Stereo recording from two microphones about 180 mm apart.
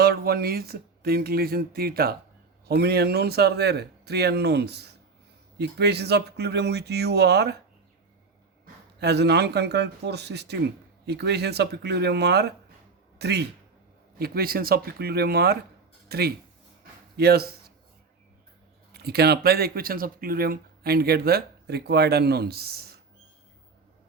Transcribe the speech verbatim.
Third one is the inclination theta. How many unknowns are there? Three unknowns. Equations of equilibrium with U are, as a non-concurrent force system, equations of equilibrium are three. Equations of equilibrium are three. Yes, you can apply the equations of equilibrium and get the required unknowns.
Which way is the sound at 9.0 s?
65° right (ahead or behind).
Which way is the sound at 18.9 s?
60° right (ahead or behind).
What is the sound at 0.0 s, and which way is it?
Speech, 60° right (ahead or behind).